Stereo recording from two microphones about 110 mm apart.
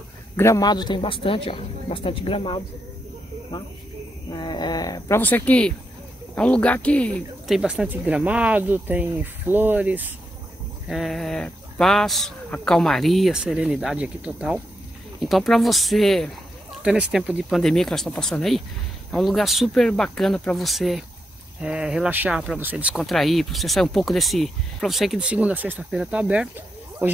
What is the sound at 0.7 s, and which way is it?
Speech, 40° left (ahead or behind).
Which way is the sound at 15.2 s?
Centre (ahead or behind).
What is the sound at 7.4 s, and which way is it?
Speech, 5° right (ahead or behind).